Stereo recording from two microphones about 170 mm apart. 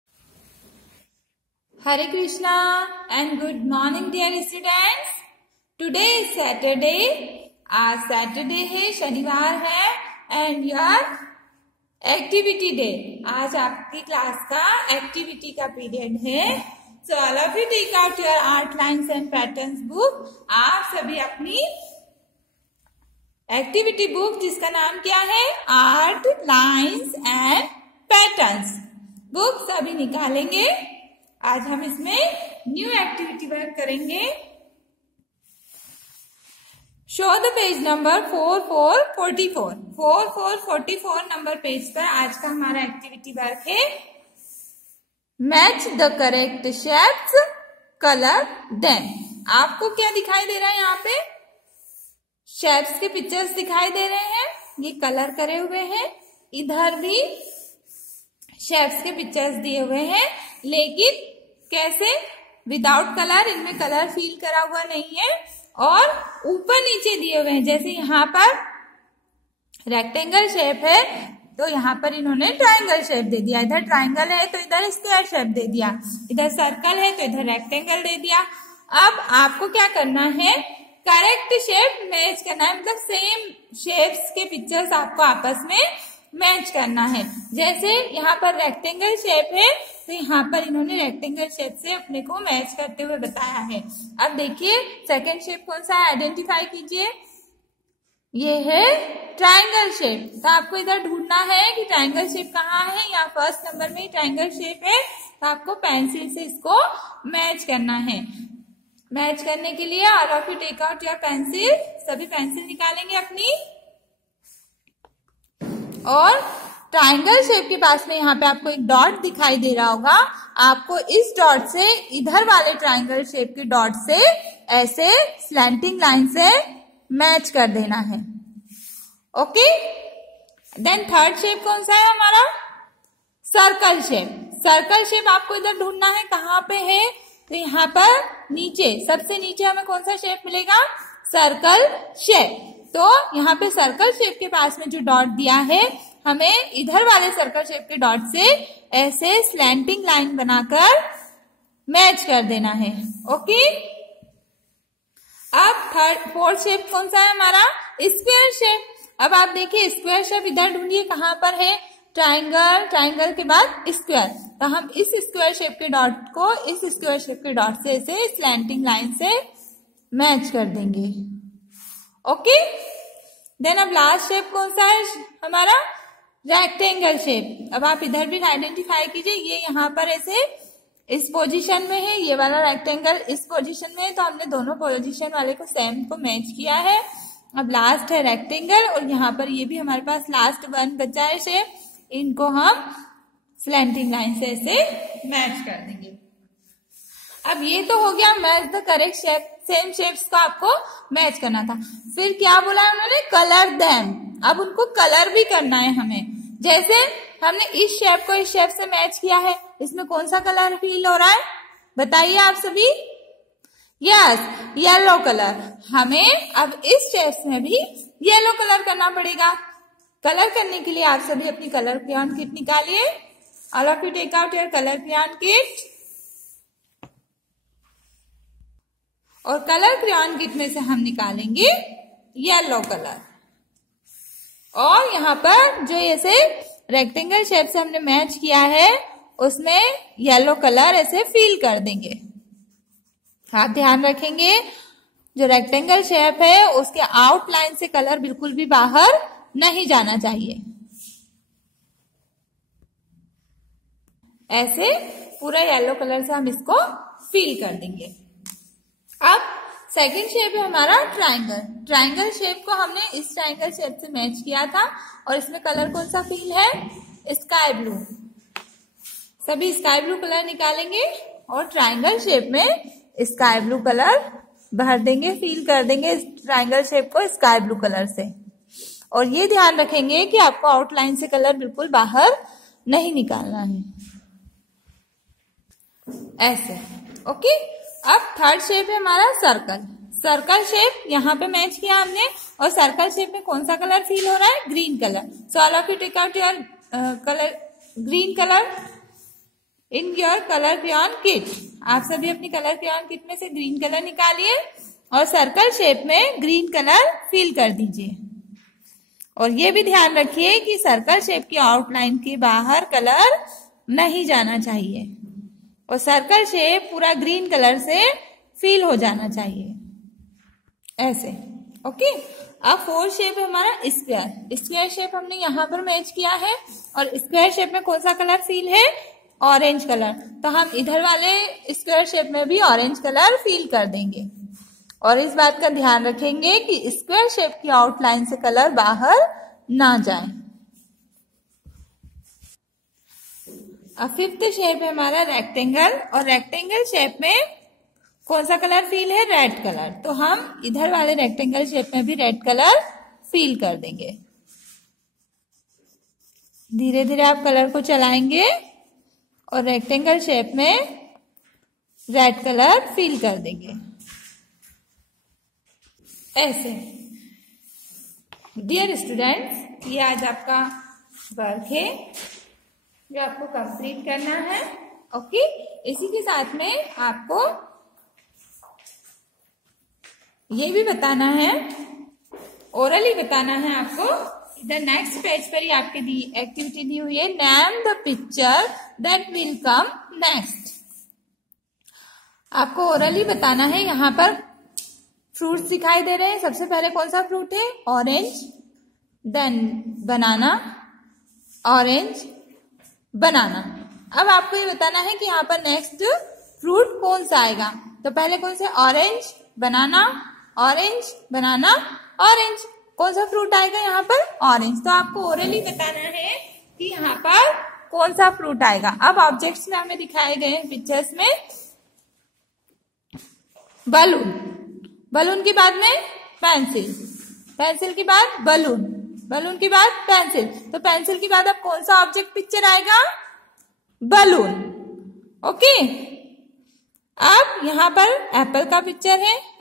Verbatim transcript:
Hare Krishna and good morning dear students. Today is Saturday. आज Saturday है, शनिवार है and your activity day. आज आपकी क्लास का activity का पीरियड है. So all of you take out your art lines and patterns book. आप सभी अपनी एक्टिविटी बुक जिसका नाम क्या है, art lines and patterns book सभी निकालेंगे. आज हम इसमें न्यू एक्टिविटी वर्क करेंगे. Show the page number four four forty four four four forty four number page पर आज का हमारा एक्टिविटी वर्क है. Match the correct shapes, colour them. आपको क्या दिखाई दे रहा है, यहाँ पे शेप्स के पिक्चर्स दिखाई दे रहे हैं. ये कलर करे हुए हैं. इधर भी शेप्स के पिक्चर्स दिए हुए हैं, लेकिन कैसे, विदाउट कलर. इनमें कलर फील करा हुआ नहीं है और ऊपर नीचे दिए हुए हैं. जैसे यहाँ पर रेक्टेंगल शेप है तो यहाँ पर इन्होंने ट्रायंगल शेप दे दिया. इधर ट्रायंगल है तो इधर स्क्वायर शेप दे दिया. इधर सर्कल है तो इधर रेक्टेंगल दे दिया. अब आपको क्या करना है, करेक्ट शेप मैच करना है. मतलब सेम शेप्स के पिक्चर्स आपको आपस में मैच करना है. जैसे यहाँ पर रेक्टेंगल शेप है तो यहाँ पर इन्होंने रेक्टेंगल शेप से अपने को मैच करते हुए बताया है. अब देखिए सेकंड शेप कौन सा है, आइडेंटिफाई कीजिए. ये है ट्रायंगल शेप. तो आपको इधर ढूंढना है कि ट्रायंगल शेप कहाँ है. यहाँ फर्स्ट नंबर में ट्रायंगल शेप है तो आपको पेंसिल से इसको मैच करना है. मैच करने के लिए all of you take out your pencil. सभी पेंसिल निकालेंगे अपनी और ट्रायंगल शेप के पास में यहाँ पे आपको एक डॉट दिखाई दे रहा होगा. आपको इस डॉट से इधर वाले ट्रायंगल शेप के डॉट से ऐसे स्लैंटिंग लाइन से मैच कर देना है. ओके. देन थर्ड शेप कौन सा है हमारा, सर्कल शेप. सर्कल शेप आपको इधर ढूंढना है कहाँ पे है. तो यहाँ पर नीचे, सबसे नीचे हमें कौन सा शेप मिलेगा, सर्कल शेप. तो यहाँ पे सर्कल शेप के पास में जो डॉट दिया है, हमें इधर वाले सर्कल शेप के डॉट से ऐसे स्लैंटिंग लाइन बनाकर मैच कर देना है. ओके. अब थर्ड फोर्थ शेप कौन सा है हमारा, स्क्वायर शेप. अब आप देखिए स्क्वायर शेप इधर ढूंढिए कहाँ पर है, ट्रायंगल, ट्रायंगल के बाद स्क्वायर. तो हम इस स्क्वायर शेप के डॉट को इस स्क्वायर शेप के डॉट से ऐसे स्लैंटिंग लाइन से मैच कर देंगे. ओके. देन अब लास्ट शेप कौन सा है हमारा, रेक्टेंगल शेप. अब आप इधर भी आइडेंटिफाई कीजिए. ये यहाँ पर ऐसे इस पोजीशन में है, ये वाला रेक्टेंगल इस पोजीशन में है, तो हमने दोनों पोजीशन वाले को सेम को मैच किया है. अब लास्ट है रेक्टेंगल और यहाँ पर ये भी हमारे पास लास्ट वन बचा है शेप. इनको हम स्लैंटिंग लाइन से ऐसे मैच कर देंगे. अब ये तो हो गया match the correct shape. Same shapes को आपको मैच करना था. फिर क्या बोला है उन्होंने, कलर देम. अब उनको कलर भी करना है हमें. जैसे हमने इस शेप को इस शेप से मैच किया है, इसमें कौन सा कलर फील हो रहा है, बताइए आप सभी. Yes, yellow colour. हमें अब इस शेप में भी येलो कलर करना पड़ेगा. कलर करने के लिए आप सभी अपनी कलर क्रेयॉन किट निकालिए. All of you take out your colour crayon kit. और कलर क्रेयॉन किट में से हम निकालेंगे येलो कलर। और यहाँ पर जो ऐसे रेक्टेंगल शेप से हमने मैच किया है उसमें येलो कलर ऐसे फिल कर देंगे। आप ध्यान रखेंगे जो रेक्टेंगल शेप है उसके आउटलाइन से कलर बिल्कुल भी बाहर नहीं जाना चाहिए। ऐसे पूरा येलो कलर से हम इसको फिल कर देंगे। अब सेकंड शेप है हमारा ट्रायंगल। ट्रायंगल शेप को हमने इस ट्रायंगल शेप से मैच किया था और इसमें कलर कौन सा फिल है? Sky blue. सभी स्काई ब्लू कलर निकालेंगे और ट्रायंगल शेप में स्काई ब्लू कलर भर देंगे, फिल कर देंगे इस ट्रायंगल शेप को स्काई ब्लू कलर से। और ये ध्यान रखेंगे कि आपको आउटलाइन से कलर बिल्कुल बाहर नहीं निकालना है, ऐसे। ओके, अब थर्ड शेप है हमारा सर्कल। सर्कल शेप यहाँ पे मैच किया हमने और सर्कल शेप में कौन सा कलर फील हो रहा है? Green colour. So all of you take out your colour green colour in your colour crayon kit. आप सभी अपनी कलर क्रेयॉन किट में से ग्रीन कलर निकालिए और सर्कल शेप में ग्रीन कलर फिल कर दीजिए। और ये भी ध्यान रखिए कि सर्कल शेप की आउटलाइन के बाहर कलर नहीं जाना चाहिए और सर्कल शेप पूरा ग्रीन कलर से फिल हो जाना चाहिए, ऐसे। ओके, अब फोर्थ शेप है हमारा स्क्वायर। स्क्वायर शेप हमने यहाँ पर मैच किया है और स्क्वायर शेप में कौन सा कलर फिल है? Orange colour. तो हम इधर वाले स्क्वायर शेप में भी ऑरेंज कलर फिल कर देंगे। और इस बात का ध्यान रखेंगे कि स्क्वायर शेप की आउटलाइन से कलर बाहर ना जाए। अब फिफ्थ शेप है हमारा रेक्टेंगल और रेक्टेंगल शेप में कौन सा कलर फिल है? Red colour. तो हम इधर वाले रेक्टेंगल शेप में भी रेड कलर फिल कर देंगे। धीरे धीरे आप कलर को चलाएंगे और रेक्टेंगल शेप में रेड कलर फिल कर देंगे, ऐसे। डियर स्टूडेंट्स, ये आज आपका वर्क है जो आपको कंप्लीट करना है। ओके, इसी के साथ में आपको ये भी बताना है, ओरली बताना है आपको। द नेक्स्ट पेज पर ही आपके दी एक्टिविटी दी हुई है, name the picture that will come next. आपको ओरली बताना है। यहाँ पर फ्रूट्स दिखाई दे रहे हैं। सबसे पहले कौन सा फ्रूट है? ऑरेंज, देन बनाना, ऑरेंज, बनाना। अब आपको ये बताना है कि यहाँ पर नेक्स्ट फ्रूट कौन सा आएगा। तो पहले कौन से? ऑरेंज, बनाना, ऑरेंज, बनाना, ऑरेंज। कौन सा फ्रूट आएगा यहाँ पर? ऑरेंज। तो आपको ओरली बताना है कि यहाँ पर कौन सा फ्रूट आएगा। अब ऑब्जेक्ट्स में हमें दिखाए गए हैं पिक्चर्स में बलून, बलून के बाद में पेंसिल, पेंसिल के बाद बलून, बलून के बाद पेंसिल। तो पेंसिल के बाद अब कौन सा ऑब्जेक्ट पिक्चर आएगा? बलून। ओके, अब यहाँ पर एप्पल का पिक्चर है।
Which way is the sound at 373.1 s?
45° left (ahead or behind).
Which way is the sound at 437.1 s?
30° left (ahead or behind).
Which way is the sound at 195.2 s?
45° left (ahead or behind).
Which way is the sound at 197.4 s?
35° left (ahead or behind).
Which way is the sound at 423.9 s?
30° left (ahead or behind).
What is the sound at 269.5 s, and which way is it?
A woman's voice, 30° left (ahead or behind).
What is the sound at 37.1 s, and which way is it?
A woman's voice, 35° left (ahead or behind).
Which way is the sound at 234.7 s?
30° left (ahead or behind).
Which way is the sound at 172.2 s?
25° left (ahead or behind).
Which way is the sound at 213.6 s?
25° left (ahead or behind).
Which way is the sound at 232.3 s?
30° left (ahead or behind).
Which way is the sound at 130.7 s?
30° left (ahead or behind).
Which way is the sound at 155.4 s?
35° left (ahead or behind).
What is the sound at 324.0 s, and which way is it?
A woman's voice, 35° left (ahead or behind).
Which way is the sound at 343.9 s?
30° left (ahead or behind).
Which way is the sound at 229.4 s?
25° left (ahead or behind).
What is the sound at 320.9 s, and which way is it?
A woman's voice, 35° left (ahead or behind).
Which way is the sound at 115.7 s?
30° left (ahead or behind).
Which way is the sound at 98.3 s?
20° left (ahead or behind).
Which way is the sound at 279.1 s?
15° left (ahead or behind).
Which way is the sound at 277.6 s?
15° left (ahead or behind).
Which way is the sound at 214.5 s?
20° left (ahead or behind).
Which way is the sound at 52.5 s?
30° left (ahead or behind).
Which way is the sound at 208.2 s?
30° left (ahead or behind).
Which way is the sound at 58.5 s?
30° left (ahead or behind).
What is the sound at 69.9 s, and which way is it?
A woman's voice, 30° left (ahead or behind).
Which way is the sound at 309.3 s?
40° left (ahead or behind).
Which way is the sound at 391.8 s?
25° left (ahead or behind).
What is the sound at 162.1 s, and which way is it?
A woman's voice, 25° left (ahead or behind).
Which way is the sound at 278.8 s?
Centre (ahead or behind).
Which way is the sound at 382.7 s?
30° left (ahead or behind).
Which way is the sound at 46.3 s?
20° left (ahead or behind).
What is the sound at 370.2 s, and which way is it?
A woman's voice, 45° left (ahead or behind).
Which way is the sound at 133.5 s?
30° left (ahead or behind).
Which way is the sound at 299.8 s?
35° left (ahead or behind).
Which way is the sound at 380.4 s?
30° left (ahead or behind).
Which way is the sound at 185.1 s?
25° left (ahead or behind).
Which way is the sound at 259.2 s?
30° left (ahead or behind).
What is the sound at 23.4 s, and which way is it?
A woman's voice, 35° left (ahead or behind).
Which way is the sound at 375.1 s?
30° left (ahead or behind).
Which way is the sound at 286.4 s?
25° left (ahead or behind).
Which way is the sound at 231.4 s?
30° left (ahead or behind).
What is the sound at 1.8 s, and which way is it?
A woman's voice, 25° left (ahead or behind).